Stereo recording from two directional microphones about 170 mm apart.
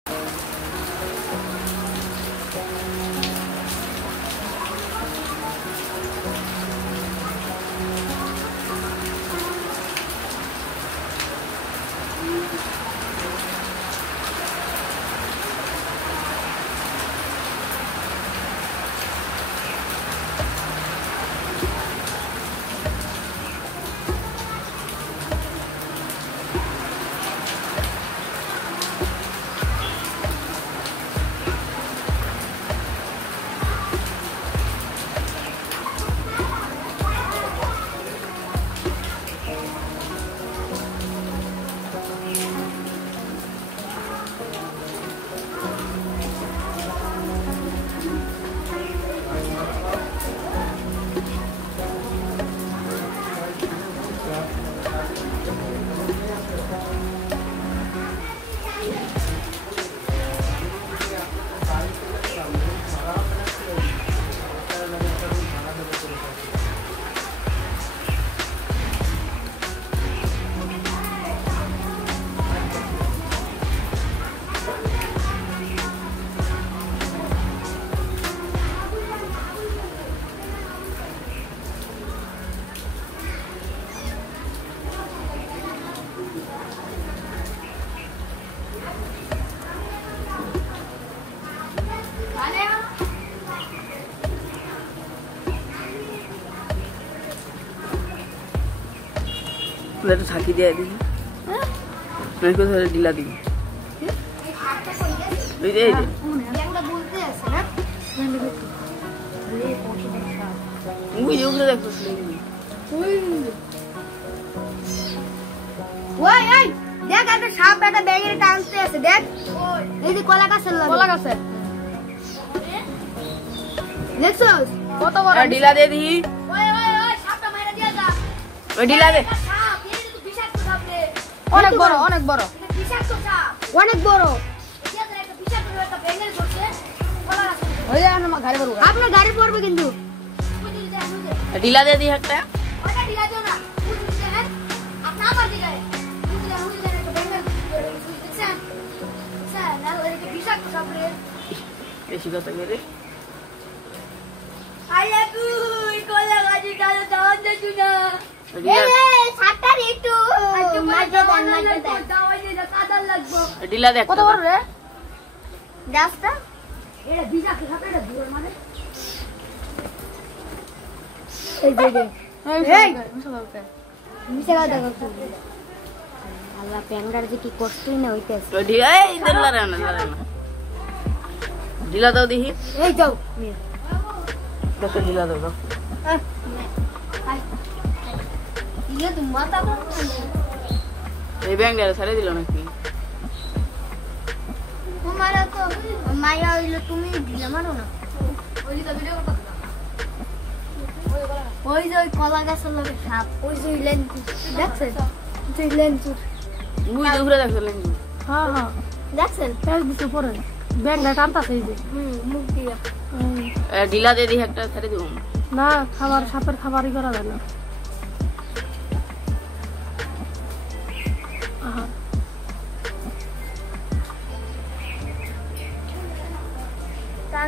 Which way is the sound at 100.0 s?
10° left (ahead or behind).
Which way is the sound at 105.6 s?
Centre (ahead or behind).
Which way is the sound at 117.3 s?
5° left (ahead or behind).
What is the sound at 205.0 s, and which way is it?
A woman's voice, centre (ahead or behind).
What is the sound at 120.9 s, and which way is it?
A child's voice, 5° left (ahead or behind).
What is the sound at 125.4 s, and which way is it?
A child's voice, centre (ahead or behind).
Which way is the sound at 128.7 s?
5° right (ahead or behind).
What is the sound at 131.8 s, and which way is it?
Speech, 15° left (ahead or behind).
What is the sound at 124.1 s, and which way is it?
A child's voice, 35° left (ahead or behind).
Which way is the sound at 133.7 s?
25° left (ahead or behind).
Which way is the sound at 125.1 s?
15° left (ahead or behind).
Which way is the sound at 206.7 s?
Centre (ahead or behind).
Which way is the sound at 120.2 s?
30° left (ahead or behind).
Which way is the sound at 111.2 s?
5° right (ahead or behind).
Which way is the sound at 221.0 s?
Centre (ahead or behind).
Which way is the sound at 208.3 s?
10° left (ahead or behind).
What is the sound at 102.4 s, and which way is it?
Speech, 10° left (ahead or behind).